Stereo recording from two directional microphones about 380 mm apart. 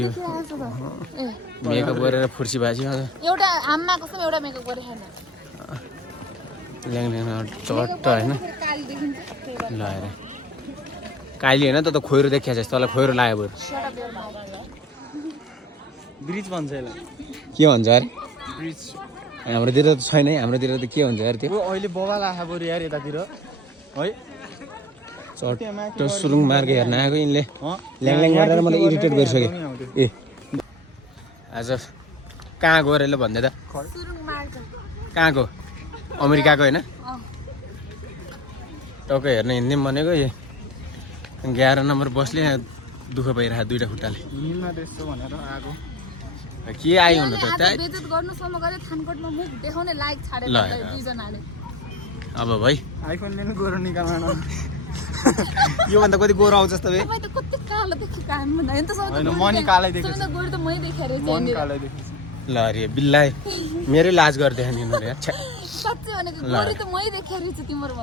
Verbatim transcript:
makeup गरेर फुर्सी भाजी एउटा आम्मा कसम एउटा मेकअप गरे छैन ल्याङ ल्याङ चट्ट हैन ल हेर काली हैन त त खोइरो देखिया छ तँलाई खोइरो लाग्यो बरु ब्रिज भन्छ यसलाई के भन्छ यार ब्रिज हाम्रोतिर त छैन है हाम्रोतिर त के भन्छ यार त्यो अहिले बबाल आहा बरु यार यतातिर है चट्ट सुरुङ मार्के हेर्न आएको यिनले ल्याङ ल्याङ गरेर मलाई इरिटेट गरिसके ए आज कहाँ गएर ल भन्दै त कहाँको अमेरिकाको होइन टक्क हेर्न हिँड्ने भनेको ए एघार नम्बर बसले दुःख पाइरहेको दुईवटा खुट्टाले के आयो हुन त अब भाइ योभन्दा कति गोरो आउँछ जस्तो बे तपाईँ त कति कालो देखि काम भन्दा हैन त सब हैन मनी कालै देखेछ सब त गोरो त मै देखेरे छ मनी कालै देखेछ ल रे बिल्लाई मेरै लाज गर्दै हैन नि यार सच्चै भनेको गोरो त मै देखेरे छु तिम्रो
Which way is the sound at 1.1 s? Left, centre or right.
Centre.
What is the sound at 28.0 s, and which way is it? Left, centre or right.
A man's voice, centre.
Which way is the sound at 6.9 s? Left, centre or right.
Centre.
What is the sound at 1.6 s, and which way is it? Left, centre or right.
A man's voice, centre.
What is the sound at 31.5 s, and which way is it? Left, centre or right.
Speech, centre.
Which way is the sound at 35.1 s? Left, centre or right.
Centre.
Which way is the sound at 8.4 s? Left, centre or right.
Right.